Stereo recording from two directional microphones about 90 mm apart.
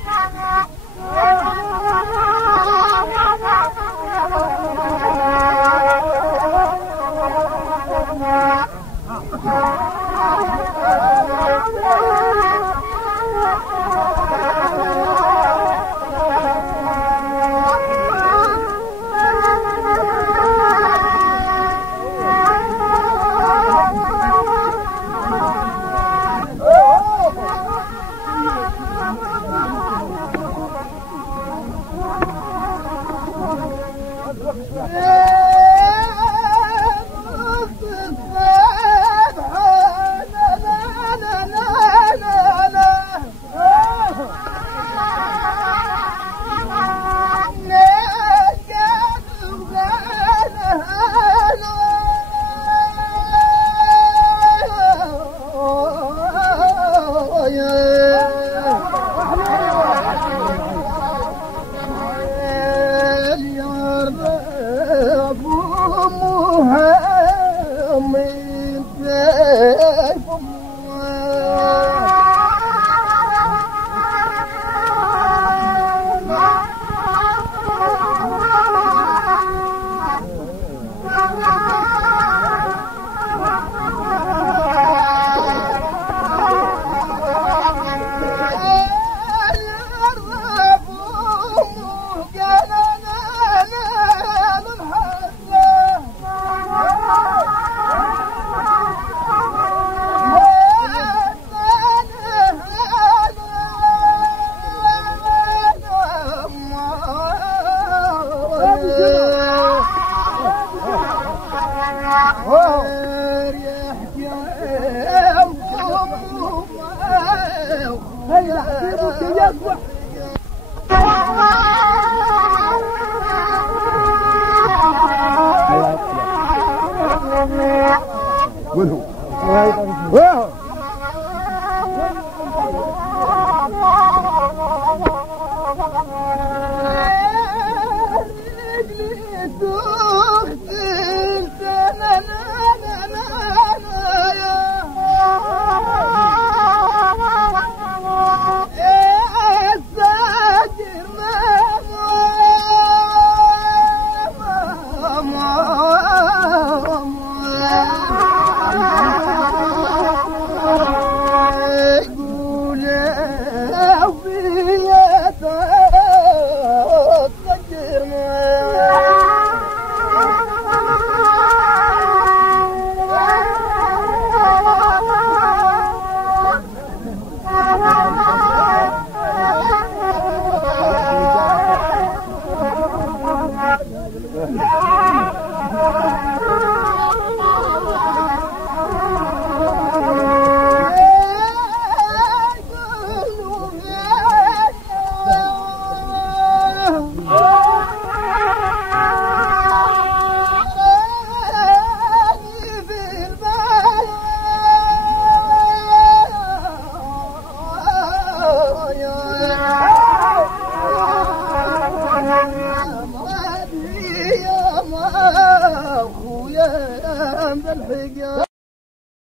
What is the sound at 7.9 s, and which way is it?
Music, 30° right (ahead or behind).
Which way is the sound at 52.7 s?
35° right (ahead or behind).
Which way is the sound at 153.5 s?
30° right (ahead or behind).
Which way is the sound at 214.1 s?
30° right (ahead or behind).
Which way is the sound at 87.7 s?
35° right (ahead or behind).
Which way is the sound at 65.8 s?
35° right (ahead or behind).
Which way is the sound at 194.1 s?
35° right (ahead or behind).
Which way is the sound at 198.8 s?
30° right (ahead or behind).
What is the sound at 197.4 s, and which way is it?
Music, 60° right (ahead or behind).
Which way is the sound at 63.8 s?
40° right (ahead or behind).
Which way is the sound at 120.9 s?
25° right (ahead or behind).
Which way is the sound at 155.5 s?
30° right (ahead or behind).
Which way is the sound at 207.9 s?
35° right (ahead or behind).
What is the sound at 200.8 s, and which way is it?
Music, 40° right (ahead or behind).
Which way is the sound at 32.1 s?
30° right (ahead or behind).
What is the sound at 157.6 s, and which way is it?
Music, 35° right (ahead or behind).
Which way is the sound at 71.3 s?
40° right (ahead or behind).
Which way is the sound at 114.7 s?
30° right (ahead or behind).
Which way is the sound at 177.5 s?
30° right (ahead or behind).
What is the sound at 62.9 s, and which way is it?
Music, 40° right (ahead or behind).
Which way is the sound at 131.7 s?
25° right (ahead or behind).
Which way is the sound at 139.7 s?
40° right (ahead or behind).